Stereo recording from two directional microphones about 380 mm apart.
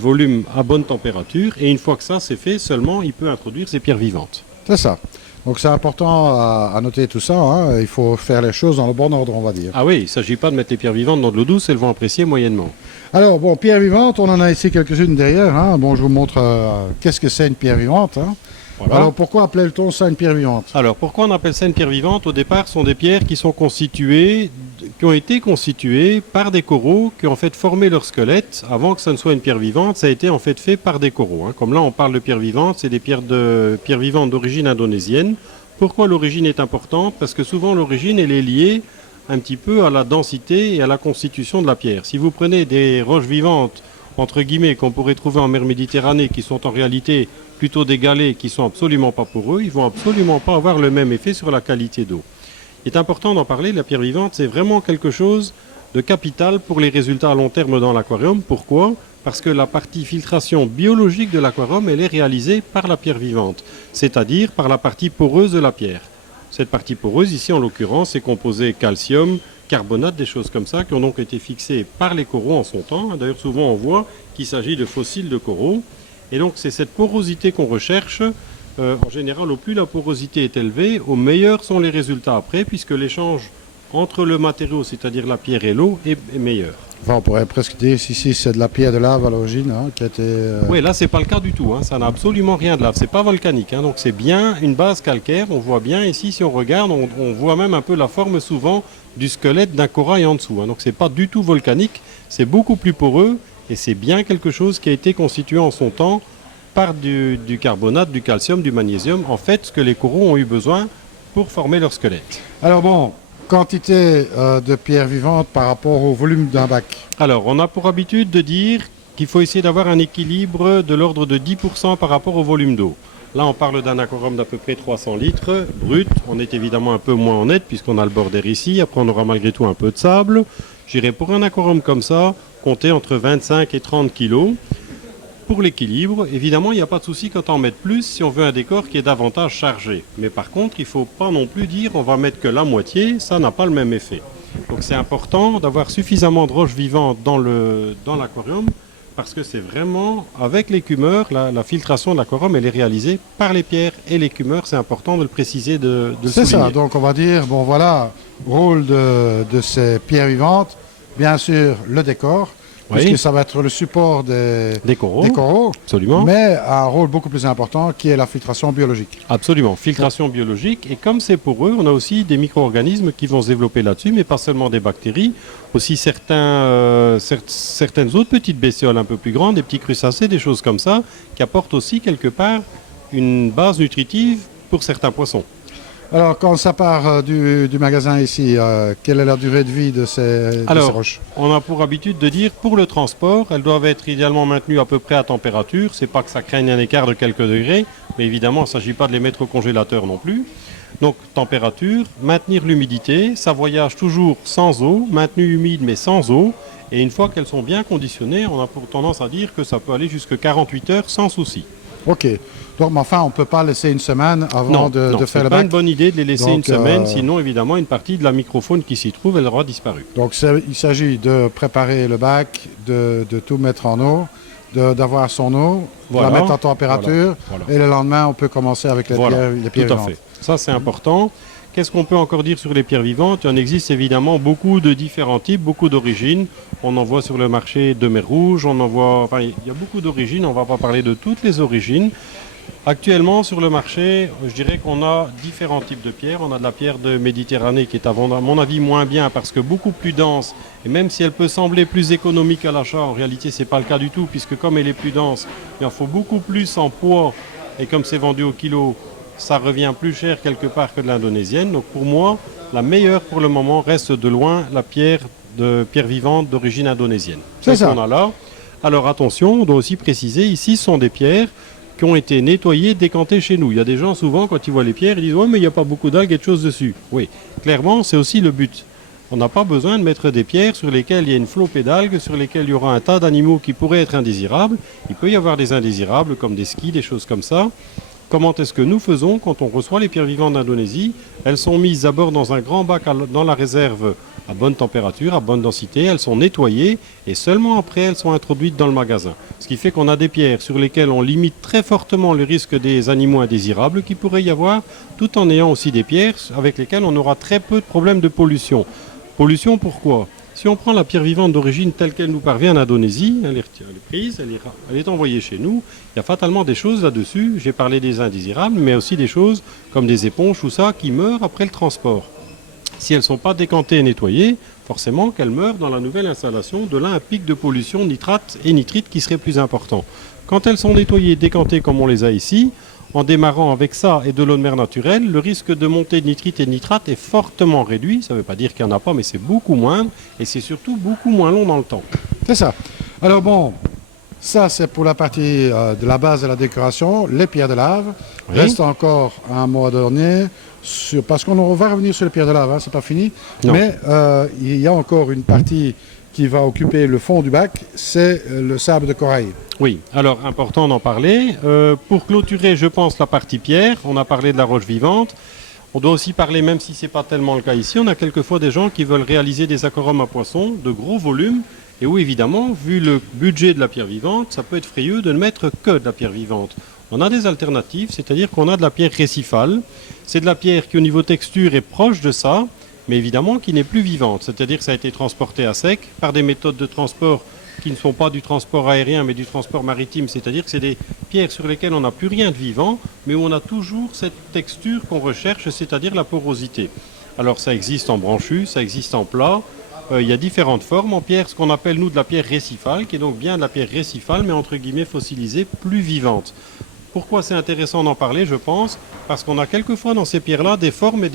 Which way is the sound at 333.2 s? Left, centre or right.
Right.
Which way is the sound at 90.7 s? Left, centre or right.
Right.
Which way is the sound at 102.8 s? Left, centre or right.
Right.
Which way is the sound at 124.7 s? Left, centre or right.
Right.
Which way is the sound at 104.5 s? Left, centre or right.
Right.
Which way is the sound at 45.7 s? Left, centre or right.
Right.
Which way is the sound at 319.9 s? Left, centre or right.
Right.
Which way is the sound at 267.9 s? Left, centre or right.
Right.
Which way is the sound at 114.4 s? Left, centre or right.
Left.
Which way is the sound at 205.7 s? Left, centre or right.
Right.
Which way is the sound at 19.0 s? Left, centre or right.
Left.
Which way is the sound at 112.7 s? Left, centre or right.
Left.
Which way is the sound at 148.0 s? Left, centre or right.
Right.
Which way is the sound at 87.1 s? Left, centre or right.
Left.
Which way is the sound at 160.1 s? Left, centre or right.
Left.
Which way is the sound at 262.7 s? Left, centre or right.
Right.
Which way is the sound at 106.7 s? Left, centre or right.
Right.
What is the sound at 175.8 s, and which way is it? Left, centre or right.
Speech, right.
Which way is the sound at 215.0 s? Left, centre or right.
Left.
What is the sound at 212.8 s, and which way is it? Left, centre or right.
Speech, left.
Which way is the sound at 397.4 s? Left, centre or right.
Right.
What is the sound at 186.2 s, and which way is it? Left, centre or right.
Speech, left.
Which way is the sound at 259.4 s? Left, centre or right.
Right.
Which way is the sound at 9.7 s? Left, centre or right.
Right.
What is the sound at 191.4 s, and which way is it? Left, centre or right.
Speech, right.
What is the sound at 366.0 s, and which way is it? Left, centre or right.
Speech, right.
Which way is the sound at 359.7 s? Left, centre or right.
Right.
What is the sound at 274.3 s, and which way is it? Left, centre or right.
Speech, right.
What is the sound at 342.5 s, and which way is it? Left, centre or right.
Speech, left.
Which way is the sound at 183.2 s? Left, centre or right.
Right.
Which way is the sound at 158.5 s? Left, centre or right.
Left.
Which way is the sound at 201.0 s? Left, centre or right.
Right.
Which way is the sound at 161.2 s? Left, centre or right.
Left.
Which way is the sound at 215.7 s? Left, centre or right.
Right.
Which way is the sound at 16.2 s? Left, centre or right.
Left.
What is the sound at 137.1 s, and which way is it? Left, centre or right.
Speech, right.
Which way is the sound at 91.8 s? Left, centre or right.
Right.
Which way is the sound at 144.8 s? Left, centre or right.
Right.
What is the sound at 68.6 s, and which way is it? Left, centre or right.
Speech, right.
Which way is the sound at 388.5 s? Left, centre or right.
Right.